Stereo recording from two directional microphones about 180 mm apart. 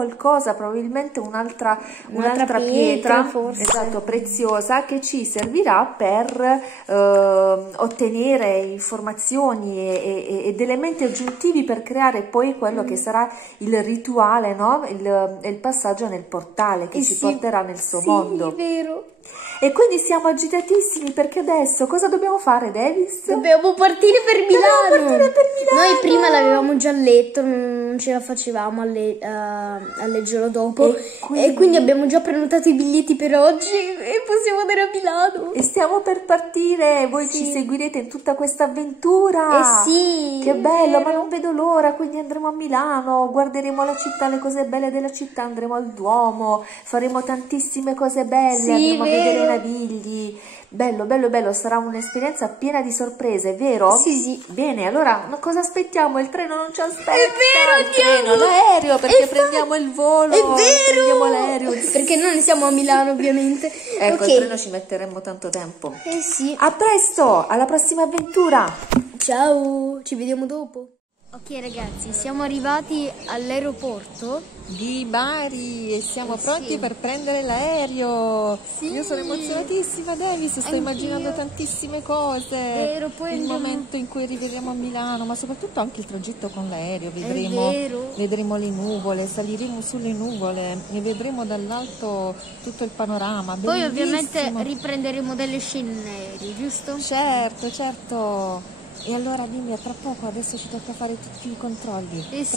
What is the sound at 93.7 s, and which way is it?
Speech, 5° right (ahead or behind).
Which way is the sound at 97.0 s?
25° left (ahead or behind).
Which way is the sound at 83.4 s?
25° left (ahead or behind).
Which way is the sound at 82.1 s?
25° left (ahead or behind).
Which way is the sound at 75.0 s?
20° left (ahead or behind).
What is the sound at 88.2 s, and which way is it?
A woman's voice, 25° left (ahead or behind).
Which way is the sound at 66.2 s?
Centre (ahead or behind).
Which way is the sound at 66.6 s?
15° left (ahead or behind).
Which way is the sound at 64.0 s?
20° left (ahead or behind).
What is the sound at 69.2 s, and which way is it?
A woman's voice, 5° right (ahead or behind).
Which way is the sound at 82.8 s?
10° right (ahead or behind).